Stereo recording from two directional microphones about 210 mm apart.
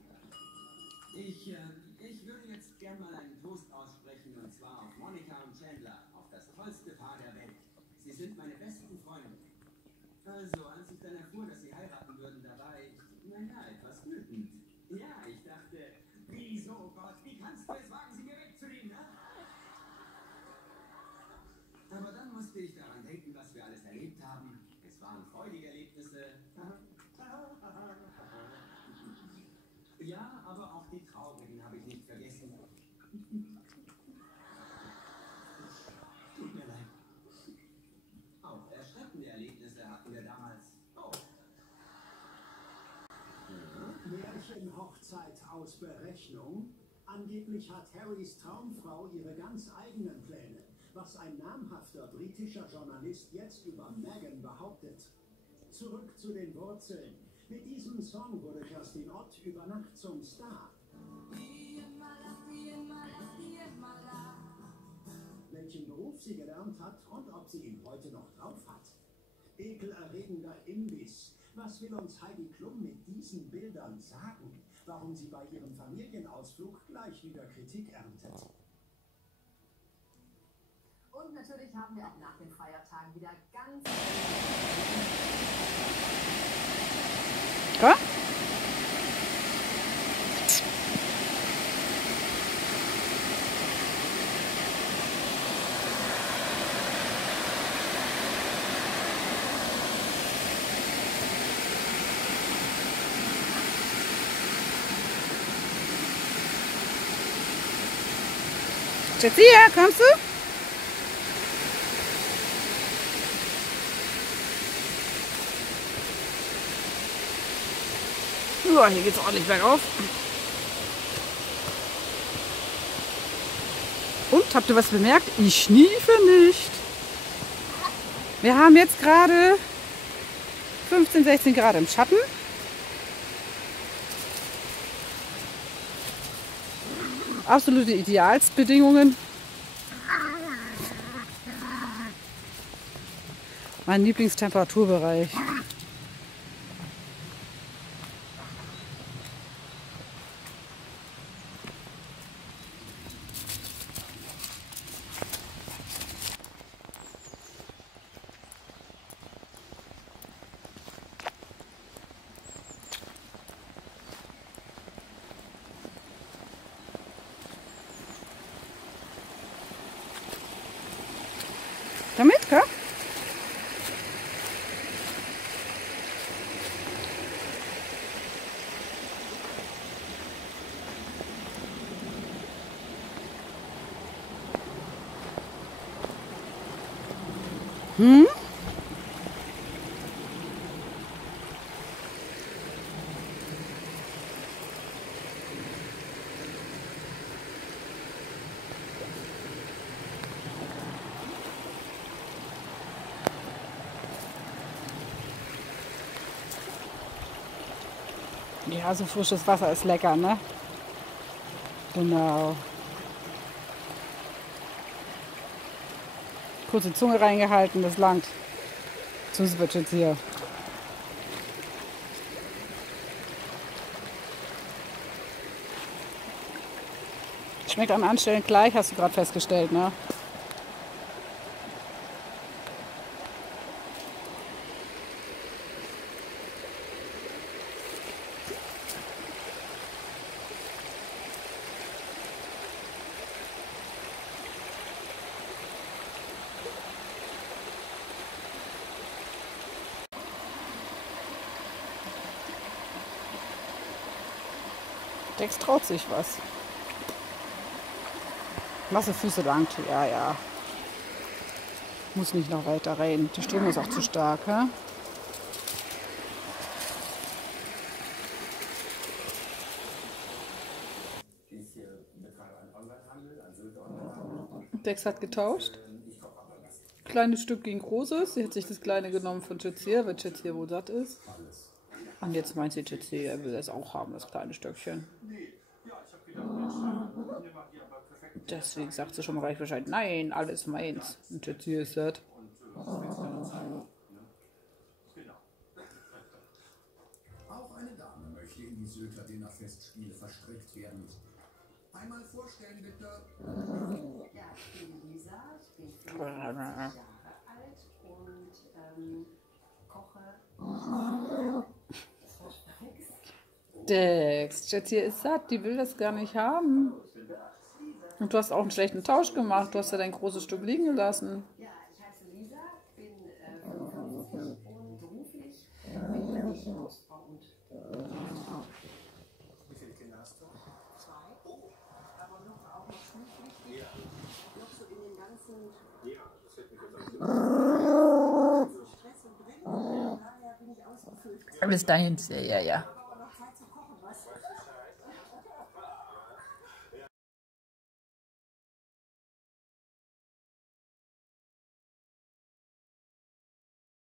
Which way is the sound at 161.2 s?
Centre (ahead or behind).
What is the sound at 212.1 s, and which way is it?
Speech, centre (ahead or behind).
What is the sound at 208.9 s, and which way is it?
Speech, 5° left (ahead or behind).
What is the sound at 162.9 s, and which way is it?
Walk, 5° left (ahead or behind).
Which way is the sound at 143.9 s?
Centre (ahead or behind).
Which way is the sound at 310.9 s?
20° left (ahead or behind).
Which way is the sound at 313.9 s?
Centre (ahead or behind).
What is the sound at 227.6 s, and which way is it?
Speech, centre (ahead or behind).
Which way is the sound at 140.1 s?
5° left (ahead or behind).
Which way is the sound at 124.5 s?
5° right (ahead or behind).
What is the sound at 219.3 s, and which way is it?
Speech, centre (ahead or behind).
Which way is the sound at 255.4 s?
5° right (ahead or behind).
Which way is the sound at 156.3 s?
35° left (ahead or behind).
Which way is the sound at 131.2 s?
Centre (ahead or behind).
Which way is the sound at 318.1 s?
Centre (ahead or behind).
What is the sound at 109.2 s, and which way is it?
Speech, centre (ahead or behind).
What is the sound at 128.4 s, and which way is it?
Speech, centre (ahead or behind).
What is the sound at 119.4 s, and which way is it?
Speech, centre (ahead or behind).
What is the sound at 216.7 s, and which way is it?
Speech, centre (ahead or behind).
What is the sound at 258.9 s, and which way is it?
Speech, centre (ahead or behind).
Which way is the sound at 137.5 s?
5° right (ahead or behind).